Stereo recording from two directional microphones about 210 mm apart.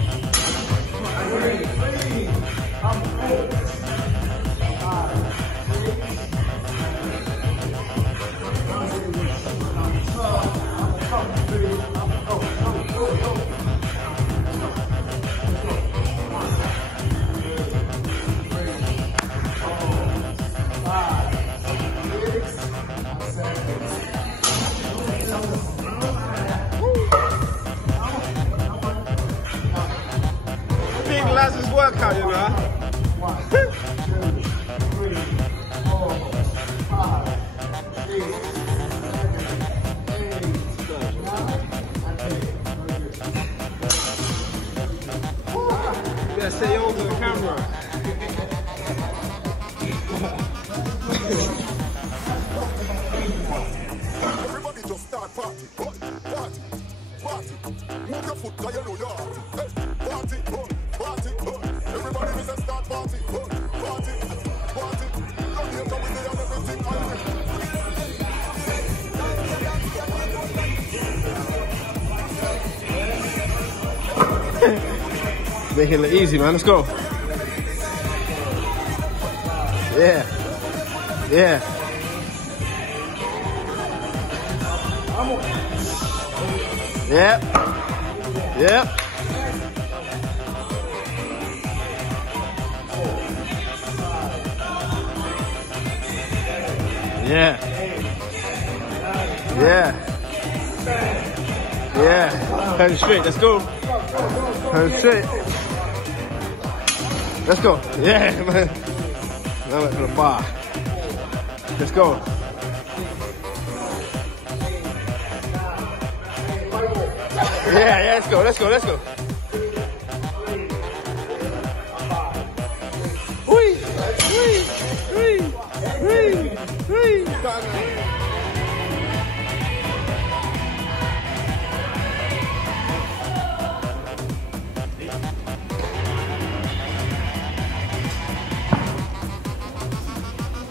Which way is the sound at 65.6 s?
Centre (ahead or behind).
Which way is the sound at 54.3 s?
Centre (ahead or behind).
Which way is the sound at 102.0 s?
5° right (ahead or behind).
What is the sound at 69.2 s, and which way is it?
Music, centre (ahead or behind).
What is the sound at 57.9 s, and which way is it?
Music, centre (ahead or behind).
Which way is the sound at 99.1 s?
5° right (ahead or behind).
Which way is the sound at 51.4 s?
25° right (ahead or behind).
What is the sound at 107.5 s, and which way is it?
Speech, 10° right (ahead or behind).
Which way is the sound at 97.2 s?
5° right (ahead or behind).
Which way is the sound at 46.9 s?
Centre (ahead or behind).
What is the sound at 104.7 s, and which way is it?
Speech, 10° right (ahead or behind).